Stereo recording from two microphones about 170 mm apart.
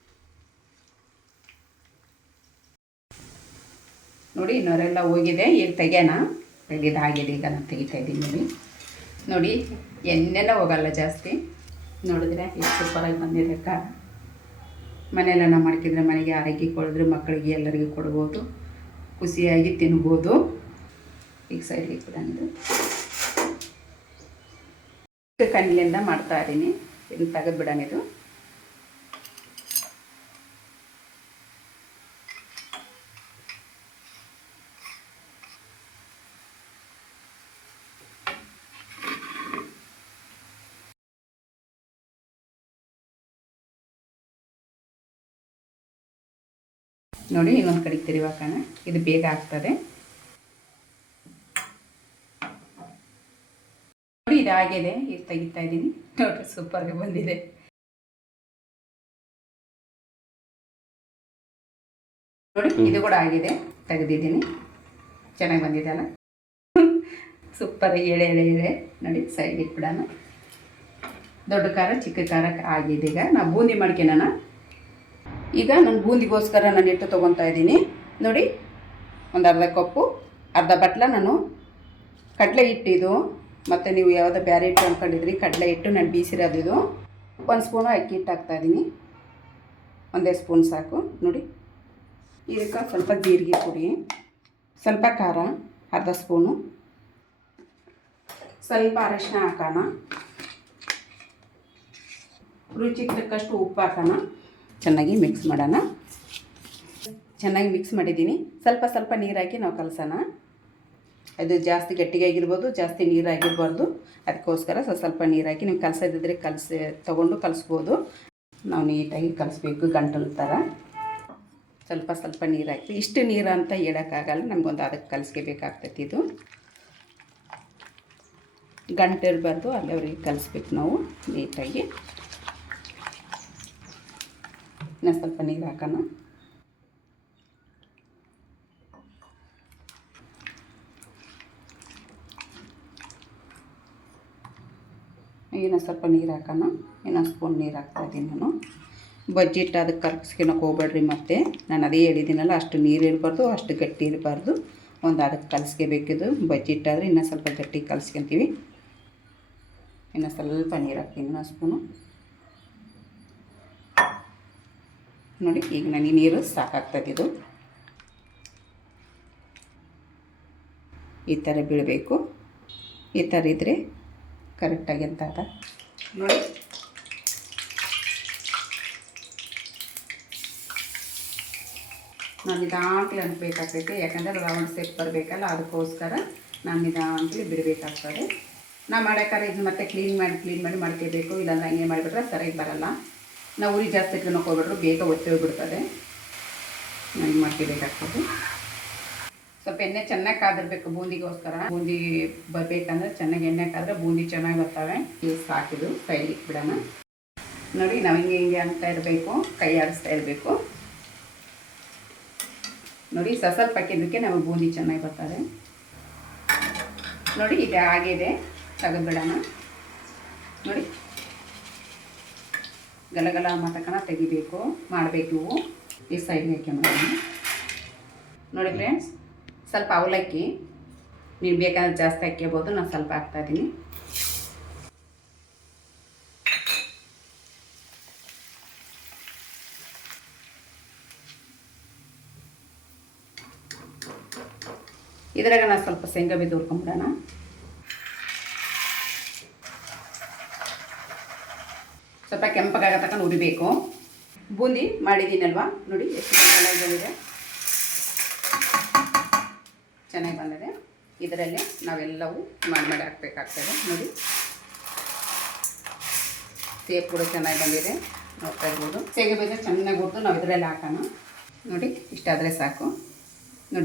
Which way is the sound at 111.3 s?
20° left (ahead or behind).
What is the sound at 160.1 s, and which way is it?
Speech, 30° left (ahead or behind).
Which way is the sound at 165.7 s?
40° left (ahead or behind).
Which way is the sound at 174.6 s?
30° left (ahead or behind).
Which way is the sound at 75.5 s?
30° left (ahead or behind).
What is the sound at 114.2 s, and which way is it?
A woman's voice, 25° left (ahead or behind).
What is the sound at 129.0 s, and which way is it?
Speech, 35° left (ahead or behind).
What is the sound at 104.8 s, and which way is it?
A woman's voice, 30° left (ahead or behind).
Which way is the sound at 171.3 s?
50° left (ahead or behind).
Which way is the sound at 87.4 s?
10° left (ahead or behind).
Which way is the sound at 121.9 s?
25° left (ahead or behind).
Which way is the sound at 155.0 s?
30° left (ahead or behind).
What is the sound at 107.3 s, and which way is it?
A woman's voice, 30° left (ahead or behind).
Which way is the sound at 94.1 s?
20° left (ahead or behind).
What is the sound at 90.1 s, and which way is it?
A woman's voice, 25° left (ahead or behind).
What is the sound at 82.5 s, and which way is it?
Speech, 35° left (ahead or behind).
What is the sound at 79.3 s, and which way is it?
Speech, 35° left (ahead or behind).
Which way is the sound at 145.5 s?
20° left (ahead or behind).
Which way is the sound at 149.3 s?
30° left (ahead or behind).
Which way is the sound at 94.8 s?
35° left (ahead or behind).